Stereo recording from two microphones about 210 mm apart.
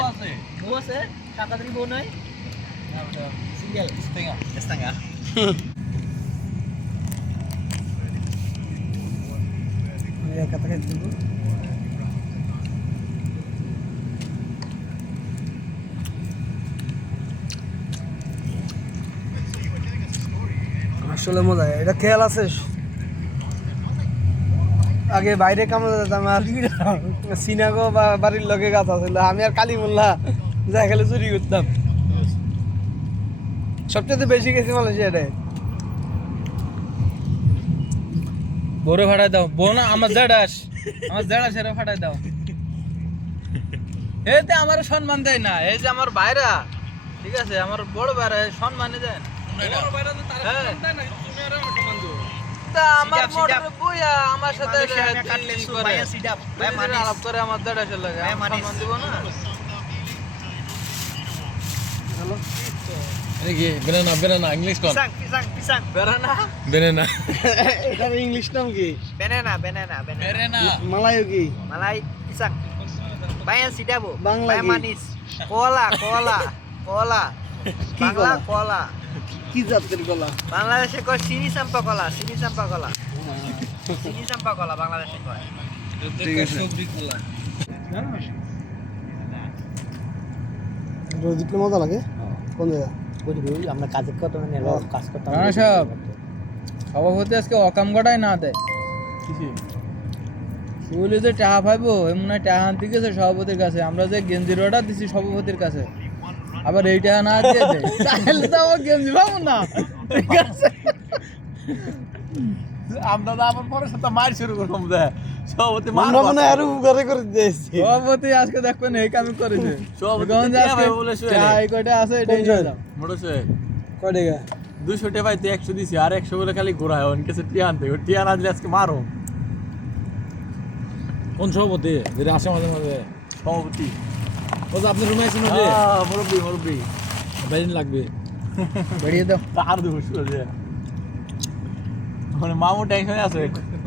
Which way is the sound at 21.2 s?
10° right (ahead or behind).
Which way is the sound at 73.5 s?
20° right (ahead or behind).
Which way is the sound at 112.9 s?
20° left (ahead or behind).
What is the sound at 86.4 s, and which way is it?
Speech, 50° right (ahead or behind).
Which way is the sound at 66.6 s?
55° right (ahead or behind).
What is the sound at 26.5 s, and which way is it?
Speech, 5° left (ahead or behind).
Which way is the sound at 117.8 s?
40° right (ahead or behind).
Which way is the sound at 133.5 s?
15° left (ahead or behind).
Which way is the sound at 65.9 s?
20° left (ahead or behind).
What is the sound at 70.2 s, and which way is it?
Speech, 45° right (ahead or behind).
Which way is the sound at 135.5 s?
20° left (ahead or behind).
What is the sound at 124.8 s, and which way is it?
Speech, 10° left (ahead or behind).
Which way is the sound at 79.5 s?
35° left (ahead or behind).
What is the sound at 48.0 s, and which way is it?
Vehicle, 5° right (ahead or behind).